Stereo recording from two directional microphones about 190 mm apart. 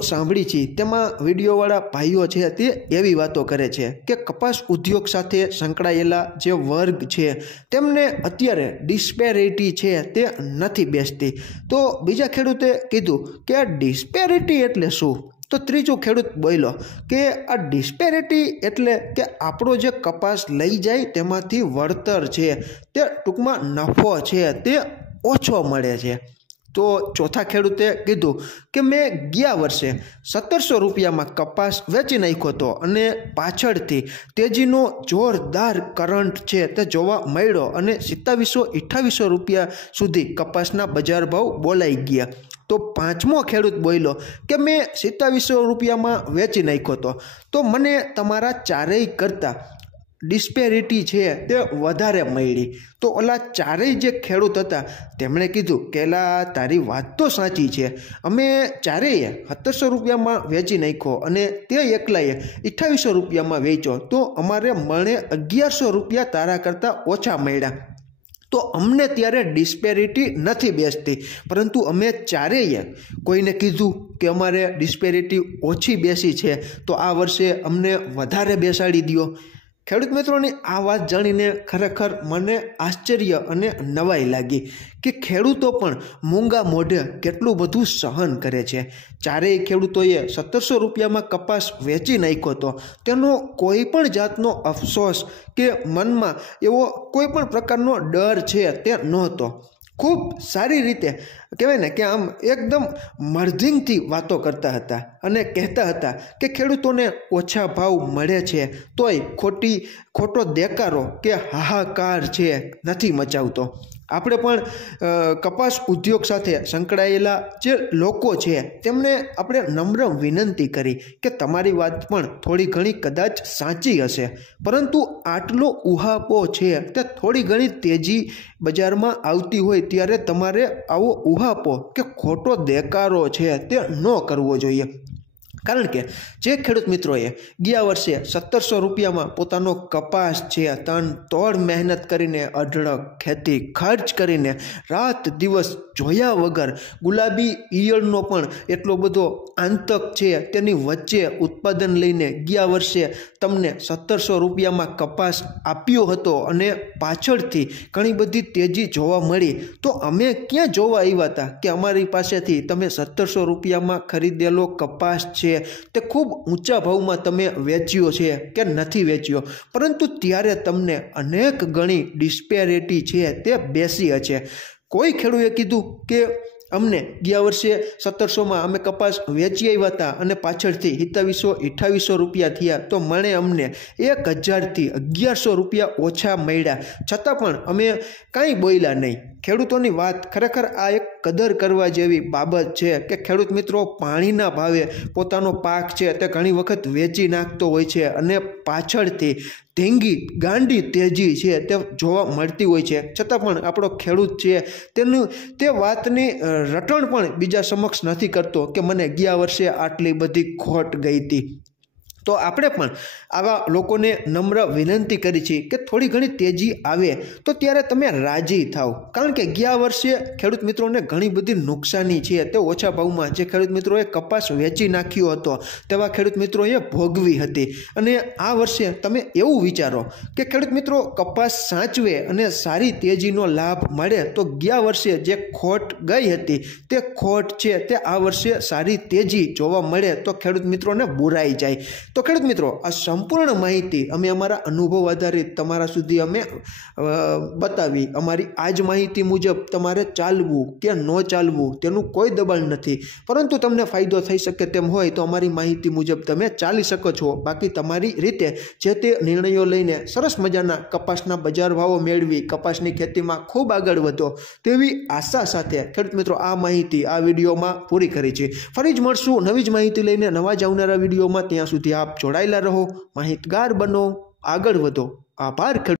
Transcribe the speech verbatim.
સાંભળી છે તેમાં વિડીયોવાળા ભાઈઓ છે તે એવી વાતો કરે છે કે કપાસ ઉદ્યોગ સાથે સંકળાયેલા જે વર્ગ છે તેમને અત્યારે ડિસ્પેરિટી છે તે નથી બેસતી। તો બીજા ખેડૂતે કીધું કે આ ડિસ્પેરિટી એટલે શું? તો ત્રીજો ખેડૂત બોલ્યો કે આ ડિસ્પેરિટી એટલે કે આપણો જે કપાસ લઈ જાય તેમાંથી વળતર છે તે ટૂંકમાં નફો છે તે ઓછો મળે છે। તો ચોથા ખેડૂતે કીધું કે મેં ગયા વર્ષે સત્તરસો રૂપિયામાં કપાસ વેચી નાખ્યો હતો અને પાછળથી તેજીનો જોરદાર કરંટ છે તે જોવા મળ્યો અને સિત્તાવીસો અઠ્ઠાવીસો રૂપિયા સુધી કપાસના બજાર ભાવ બોલાઈ ગયા। તો પાંચમો ખેડૂત બોલ્યો કે મેં સિત્તાવીસો રૂપિયામાં વેચી નાખ્યો હતો, તો મને તમારા ચારેય કરતાં ડિસ્પેરિટી છે તે વધારે મળી। તો ઓલા ચારેય જે ખેડૂત હતા તેમણે કીધું કે લા તારી વાત તો સાચી છે, અમે ચારેય સત્તરસો રૂપિયામાં વેચી નાખ્યો અને તે એકલાએ અઠ્ઠાવીસો રૂપિયામાં વેચ્યો, તો અમારે મળે અગિયારસો રૂપિયા તારા કરતાં ઓછા મળ્યા। તો અમને ત્યારે ડિસ્પેરિટી નથી બેસતી, પરંતુ અમે ચારેય કોઈને કીધું કે અમારે ડિસ્પેરિટી ઓછી બેસી છે તો આ વર્ષે અમને વધારે બેસાડી દો। ખેડૂત મિત્રોની આ વાત જાણીને ખરેખર મને આશ્ચર્ય અને નવાઈ લાગી કે ખેડૂતો પણ મૂંગા મોઢે કેટલું બધું સહન કરે છે। ચારેય ખેડૂતોએ સત્તરસો રૂપિયામાં કપાસ વેચી નાખ્યો હતો, તેનો કોઈ પણ જાતનો અફસોસ કે મનમાં એવો કોઈ પણ પ્રકારનો ડર છે તે નહોતો। ખૂબ સારી રીતે કહેવાય ને કે આમ એકદમ મર્ધિંગથી વાતો કરતા હતા અને કહેતા હતા કે ખેડૂતોને ઓછા ભાવ મળે છે તોય ખોટી ખોટો દેકારો કે હાહાકાર છે નથી મચાવતો। આપણે પણ કપાસ ઉદ્યોગ સાથે સંકળાયેલા જે લોકો છે તેમને આપણે નમ્ર વિનંતી કરી કે તમારી વાત પણ થોડી ઘણી કદાચ સાચી હશે, પરંતુ આટલો ઉહાપો છે તે થોડી ઘણી તેજી બજારમાં આવતી હોય ત્યારે તમારે આવો ઉહાપો કે ખોટો દેકારો છે તે ન કરવો જોઈએ। કારણ કે જે ખેડૂત મિત્રોએ ગયા વર્ષે સત્તરસો રૂપિયામાં પોતાનો કપાસ છે તન તોડ મહેનત કરીને અઢળક ખેતી ખર્ચ કરીને રાત દિવસ જોયા વગર ગુલાબી ઈયળનો પણ એટલો બધો આંતક છે તેની વચ્ચે ઉત્પાદન લઈને ગયા વર્ષે તમને સત્તરસો રૂપિયામાં કપાસ આપ્યો હતો અને પાછળથી ઘણી બધી તેજી જોવા મળી, તો અમે ક્યાં જોવા આવ્યા હતા કે અમારી પાસેથી તમે સત્તરસો રૂપિયામાં ખરીદેલો કપાસ છે તે ખૂબ ઊંચા ભાવમાં તમે વેચ્યો છે કે નથી વેચ્યો, પરંતુ ત્યારે તમને અનેક ગણી ડિસ્પેરિટી છે તે બેસી હશે। કોઈ ખેડૂતે કીધું કે અમને ગયા વર્ષે સત્તરસોમાં અમે કપાસ વેચી આવ્યા હતા અને પાછળથી સિત્તાવીસો અઠ્ઠાવીસો રૂપિયા થયા, તો મને અમને એક હજારથી અગિયારસો રૂપિયા ઓછા મળ્યા, છતાં પણ અમે કાંઈ બોલ્યા નહીં। ખેડૂતોની વાત ખરેખર આ એક કદર કરવા જેવી બાબત છે કે ખેડૂત મિત્રો પાણીના ભાવે પોતાનો પાક છે તે ઘણી વખત વેચી નાખતો હોય છે અને પાછળથી ધીંગી ગાંડી તેજી છે તે જોવા મળતી હોય છે, છતાં પણ આપણો ખેડૂત છે તેનું તે વાતની રટણ પણ બીજા સમક્ષ નથી કરતો કે મને ગયા વર્ષે આટલી બધી ખોટ ગઈ હતી। તો આપણે પણ આવા લોકોને નમ્ર વિનંતી કરી છે કે થોડી ઘણી તેજી આવે તો ત્યારે તમે રાજી થાવ, કારણ કે ગયા વર્ષે ખેડૂત મિત્રોને ઘણી બધી નુકસાની છે તે ઓછા ભાવમાં જે ખેડૂત મિત્રોએ કપાસ વેચી નાખ્યો હતો તેવા ખેડૂત મિત્રોએ ભોગવી હતી, અને આ વર્ષે તમે એવું વિચારો કે ખેડૂત મિત્રો કપાસ સાચવે અને સારી તેજીનો લાભ મળે તો ગયા વર્ષે જે ખોટ ગઈ હતી તે ખોટ છે તે આ વર્ષે સારી તેજી જોવા મળે તો ખેડૂત મિત્રોને બુરાઈ જાય। તો ખેડૂત મિત્રો આ સંપૂર્ણ માહિતી અમે અમારા અનુભવ આધારિત તમારા સુધી અમે બતાવી। અમારી આ જ માહિતી મુજબ તમારે ચાલવું કે ન ચાલવું તેનું કોઈ દબાણ નથી, પરંતુ તમને ફાયદો થઈ શકે તેમ હોય તો અમારી માહિતી મુજબ તમે ચાલી શકો છો, બાકી તમારી રીતે જે તે નિર્ણયો લઈને સરસ મજાના કપાસના બજાર ભાવો મેળવી કપાસની ખેતીમાં ખૂબ આગળ વધો તેવી આશા સાથે ખેડૂત મિત્રો આ માહિતી આ વિડીયોમાં પૂરી કરી છે। ફરી જ મળશું નવી જ માહિતી લઈને નવા જ આવનારા વિડીયોમાં, ત્યાં સુધી આપ જોડાયેલા રહો, માહિતગાર બનો, આગળ વધો। આભાર।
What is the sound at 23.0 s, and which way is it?
Speech, 35° left (ahead or behind).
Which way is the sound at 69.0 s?
40° left (ahead or behind).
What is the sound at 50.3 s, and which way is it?
Speech, 45° left (ahead or behind).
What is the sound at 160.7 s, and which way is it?
A man's voice, 35° left (ahead or behind).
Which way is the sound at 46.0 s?
35° left (ahead or behind).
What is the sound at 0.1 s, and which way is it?
A man's voice, 40° left (ahead or behind).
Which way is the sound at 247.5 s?
30° left (ahead or behind).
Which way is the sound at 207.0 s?
40° left (ahead or behind).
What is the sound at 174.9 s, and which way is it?
A man's voice, 50° left (ahead or behind).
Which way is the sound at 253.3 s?
35° left (ahead or behind).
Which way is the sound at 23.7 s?
50° left (ahead or behind).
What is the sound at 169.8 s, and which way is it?
A man's voice, 45° left (ahead or behind).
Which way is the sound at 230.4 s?
45° left (ahead or behind).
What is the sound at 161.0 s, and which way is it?
Speech, 35° left (ahead or behind).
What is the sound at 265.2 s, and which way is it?
A man's voice, 30° left (ahead or behind).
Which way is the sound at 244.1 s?
30° left (ahead or behind).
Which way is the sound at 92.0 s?
45° left (ahead or behind).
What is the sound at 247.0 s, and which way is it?
Mantra, 45° left (ahead or behind).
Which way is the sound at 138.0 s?
35° left (ahead or behind).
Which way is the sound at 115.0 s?
45° left (ahead or behind).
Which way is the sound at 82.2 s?
25° left (ahead or behind).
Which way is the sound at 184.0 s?
45° left (ahead or behind).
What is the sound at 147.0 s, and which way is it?
A man's voice, 30° left (ahead or behind).